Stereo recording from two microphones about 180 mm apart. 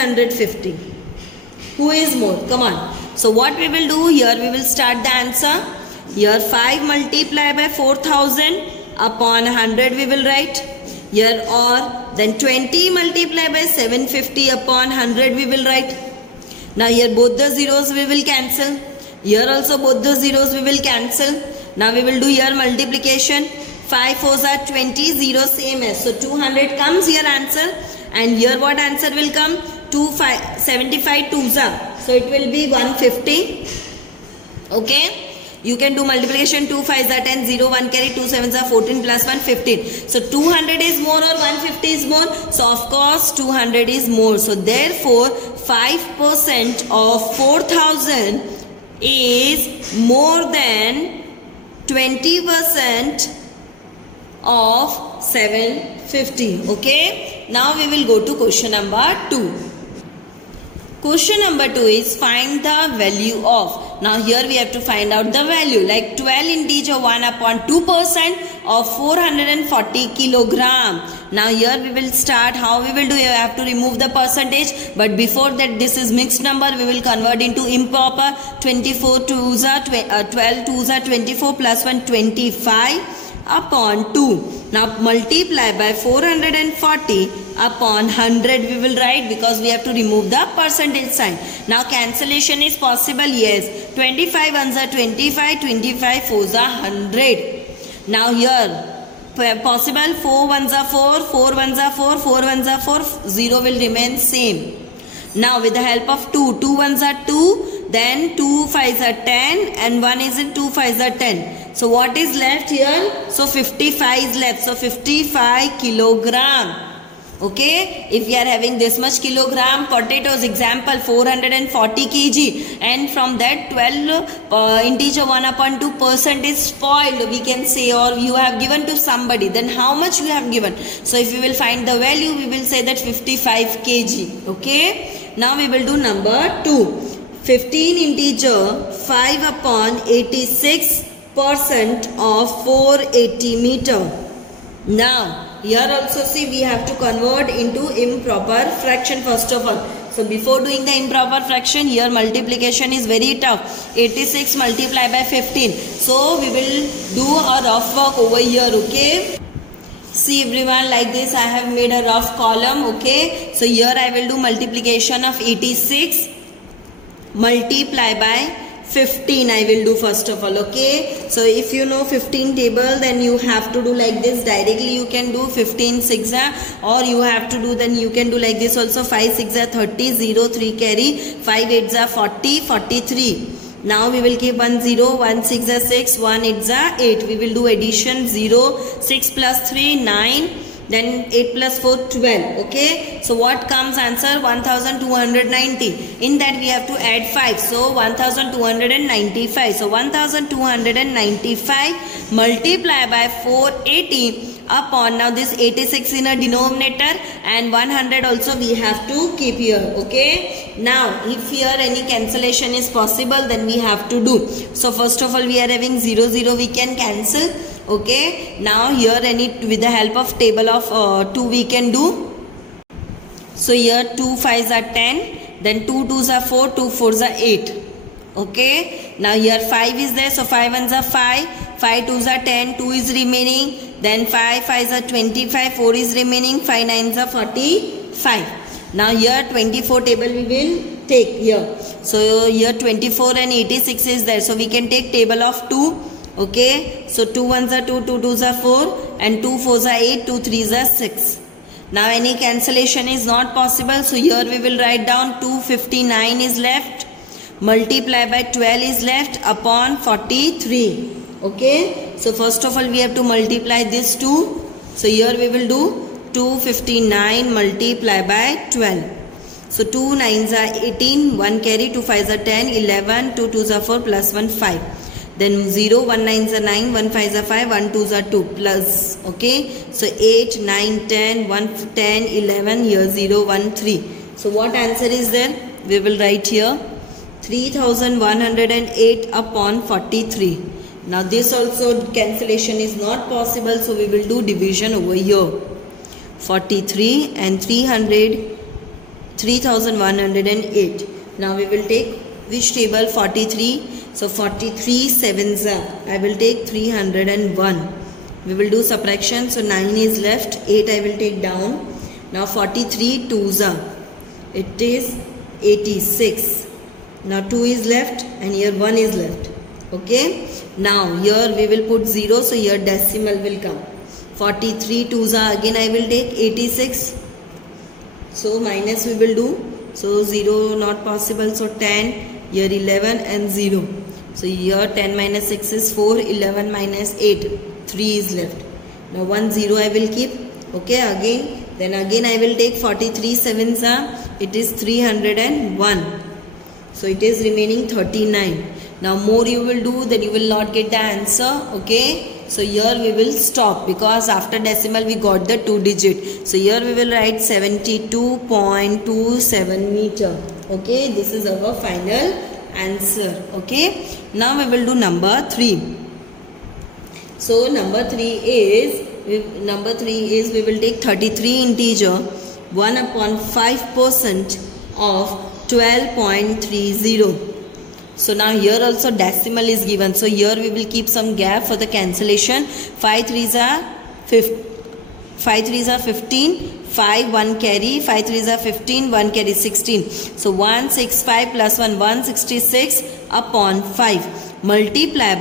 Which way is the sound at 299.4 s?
55° left (ahead or behind).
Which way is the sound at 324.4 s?
60° left (ahead or behind).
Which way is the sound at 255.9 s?
50° left (ahead or behind).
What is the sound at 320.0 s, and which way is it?
A woman's voice, 55° left (ahead or behind).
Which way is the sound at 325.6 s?
55° left (ahead or behind).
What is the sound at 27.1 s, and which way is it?
A woman's voice, 55° left (ahead or behind).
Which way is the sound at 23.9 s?
55° left (ahead or behind).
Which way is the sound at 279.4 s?
50° left (ahead or behind).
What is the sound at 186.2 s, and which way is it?
A woman's voice, 55° left (ahead or behind).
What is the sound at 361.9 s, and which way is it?
A man's voice, 45° left (ahead or behind).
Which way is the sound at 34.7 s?
50° left (ahead or behind).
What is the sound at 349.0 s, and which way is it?
A man's voice, 50° left (ahead or behind).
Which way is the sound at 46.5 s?
50° left (ahead or behind).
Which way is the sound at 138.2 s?
50° left (ahead or behind).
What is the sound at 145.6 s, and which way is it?
A woman's voice, 40° left (ahead or behind).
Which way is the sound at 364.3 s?
50° left (ahead or behind).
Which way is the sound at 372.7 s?
60° left (ahead or behind).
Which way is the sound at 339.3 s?
55° left (ahead or behind).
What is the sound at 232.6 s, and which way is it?
A man's voice, 50° left (ahead or behind).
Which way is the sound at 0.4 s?
55° left (ahead or behind).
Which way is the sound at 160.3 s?
35° left (ahead or behind).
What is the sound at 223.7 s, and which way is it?
A woman's voice, 40° left (ahead or behind).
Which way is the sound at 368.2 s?
50° left (ahead or behind).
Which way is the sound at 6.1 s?
60° left (ahead or behind).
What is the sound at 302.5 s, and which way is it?
A woman's voice, 55° left (ahead or behind).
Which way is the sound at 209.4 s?
60° left (ahead or behind).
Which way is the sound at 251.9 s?
45° left (ahead or behind).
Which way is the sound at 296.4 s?
55° left (ahead or behind).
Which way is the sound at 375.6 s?
55° left (ahead or behind).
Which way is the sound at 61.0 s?
40° left (ahead or behind).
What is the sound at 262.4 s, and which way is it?
A woman's voice, 50° left (ahead or behind).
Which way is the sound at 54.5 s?
50° left (ahead or behind).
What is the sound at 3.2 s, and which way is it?
A woman's voice, 60° left (ahead or behind).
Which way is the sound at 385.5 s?
45° left (ahead or behind).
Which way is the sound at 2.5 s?
45° left (ahead or behind).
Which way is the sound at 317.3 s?
55° left (ahead or behind).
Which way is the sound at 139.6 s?
55° left (ahead or behind).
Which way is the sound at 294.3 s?
45° left (ahead or behind).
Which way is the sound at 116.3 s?
45° left (ahead or behind).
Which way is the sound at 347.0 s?
55° left (ahead or behind).